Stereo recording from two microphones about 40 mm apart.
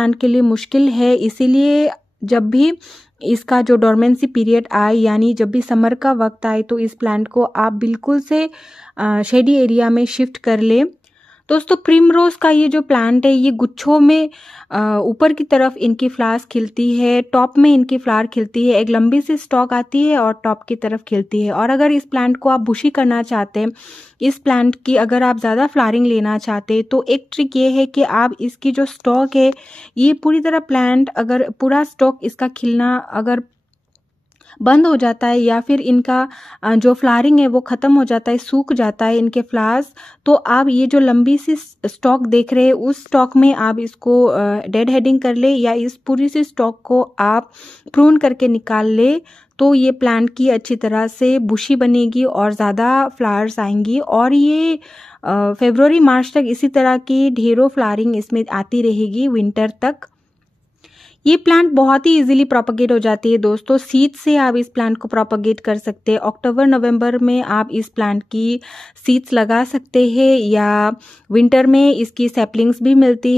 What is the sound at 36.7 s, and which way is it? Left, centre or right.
Speech, centre.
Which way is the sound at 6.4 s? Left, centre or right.
Right.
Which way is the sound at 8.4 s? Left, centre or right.
Right.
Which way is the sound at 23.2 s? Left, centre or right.
Centre.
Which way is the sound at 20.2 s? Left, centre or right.
Left.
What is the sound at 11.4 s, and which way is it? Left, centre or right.
Speech, left.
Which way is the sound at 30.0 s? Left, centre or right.
Left.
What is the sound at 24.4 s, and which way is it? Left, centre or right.
Speech, left.